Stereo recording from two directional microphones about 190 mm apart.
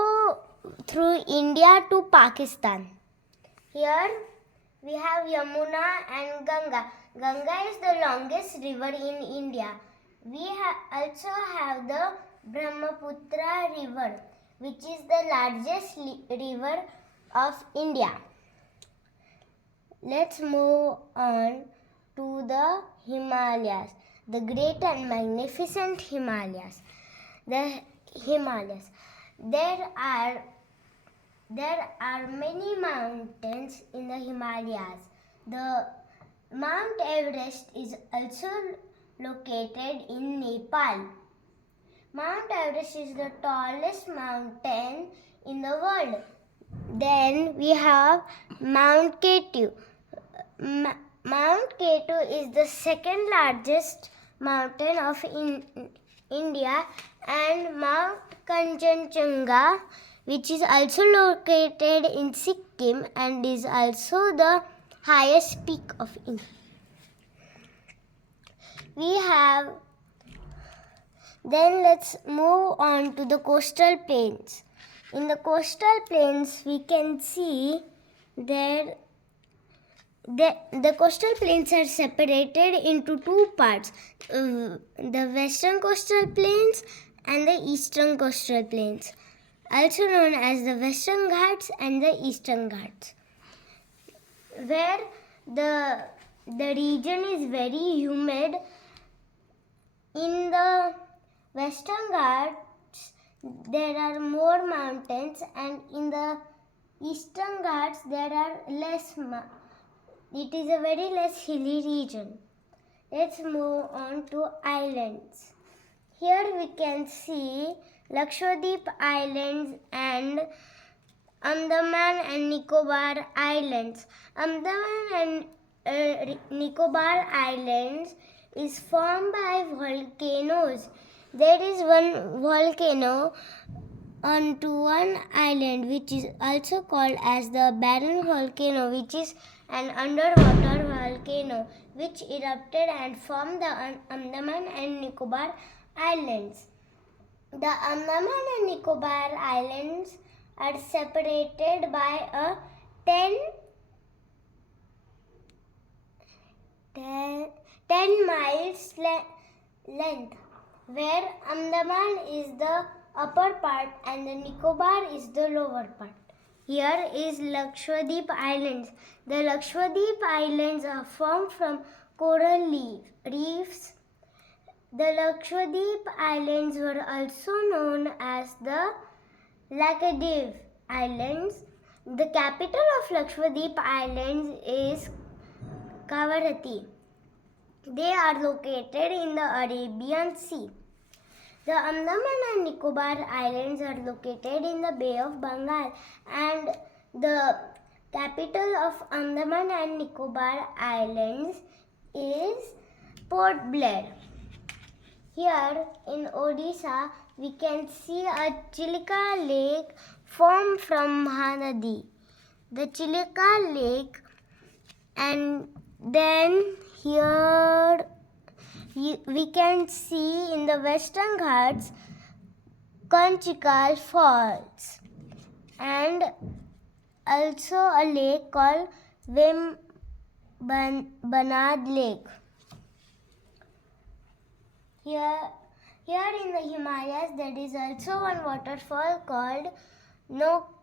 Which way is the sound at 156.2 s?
10° right (ahead or behind).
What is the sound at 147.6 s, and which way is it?
A woman's voice, 15° right (ahead or behind).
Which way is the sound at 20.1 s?
40° right (ahead or behind).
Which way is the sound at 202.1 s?
10° right (ahead or behind).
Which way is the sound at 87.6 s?
60° right (ahead or behind).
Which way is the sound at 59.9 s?
25° right (ahead or behind).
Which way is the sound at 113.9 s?
10° right (ahead or behind).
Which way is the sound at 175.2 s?
10° right (ahead or behind).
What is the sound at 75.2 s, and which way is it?
Speech, 15° right (ahead or behind).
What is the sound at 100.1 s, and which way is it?
Child singing, 5° right (ahead or behind).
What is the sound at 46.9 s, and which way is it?
A woman's voice, 35° right (ahead or behind).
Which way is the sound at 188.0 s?
Centre (ahead or behind).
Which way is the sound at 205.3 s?
5° right (ahead or behind).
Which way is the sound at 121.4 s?
5° right (ahead or behind).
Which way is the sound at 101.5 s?
5° right (ahead or behind).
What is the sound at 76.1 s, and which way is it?
Child singing, 20° left (ahead or behind).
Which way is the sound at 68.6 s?
25° right (ahead or behind).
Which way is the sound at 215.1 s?
Centre (ahead or behind).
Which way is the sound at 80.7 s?
20° right (ahead or behind).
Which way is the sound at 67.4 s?
10° right (ahead or behind).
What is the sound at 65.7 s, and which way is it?
A woman's voice, 25° right (ahead or behind).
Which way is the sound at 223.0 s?
15° right (ahead or behind).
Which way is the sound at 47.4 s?
45° right (ahead or behind).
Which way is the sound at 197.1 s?
10° right (ahead or behind).